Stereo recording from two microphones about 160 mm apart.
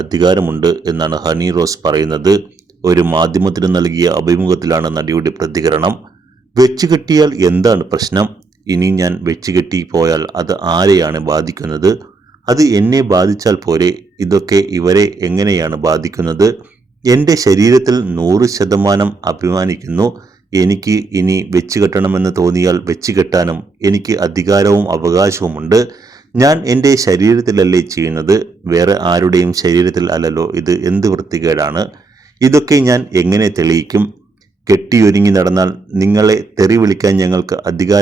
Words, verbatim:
അധികാരമുണ്ട് എന്നാണ് ഹണി റോസ് പറയുന്നത്. ഒരു മാധ്യമത്തിന് നൽകിയ അഭിമുഖത്തിലാണ് നടിയുടെ പ്രതികരണം. വെച്ച് കെട്ടിയാൽ എന്താണ് പ്രശ്നം? ഇനി ഞാൻ വെച്ച് കെട്ടി പോയാൽ അത് ആരെയാണ് ബാധിക്കുന്നത്? അത് എന്നെ ബാധിച്ചാൽ പോരെ, ഇതൊക്കെ ഇവരെ എങ്ങനെയാണ് ബാധിക്കുന്നത്? എൻ്റെ ശരീരത്തിൽ നൂറ് ശതമാനം അഭിമാനിക്കുന്നു. എനിക്ക് ഇനി വെച്ച് കെട്ടണമെന്ന് തോന്നിയാൽ വെച്ച് കെട്ടാനും എനിക്ക് അധികാരവും അവകാശവുമുണ്ട്. ഞാൻ എൻ്റെ ശരീരത്തിലല്ലേ ചെയ്യുന്നത്, വേറെ ആരുടെയും ശരീരത്തിൽ അല്ലല്ലോ. ഇത് എന്ത് വൃത്തികേടാണ്? ഇതൊക്കെ ഞാൻ എങ്ങനെ തെളിയിക്കും? കെട്ടിയൊരുങ്ങി നടന്നാൽ നിങ്ങളെ തെറി വിളിക്കാൻ ഞങ്ങൾക്ക് അധികാരം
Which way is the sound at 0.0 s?
25° right (ahead or behind).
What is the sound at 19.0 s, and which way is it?
Speech, 20° right (ahead or behind).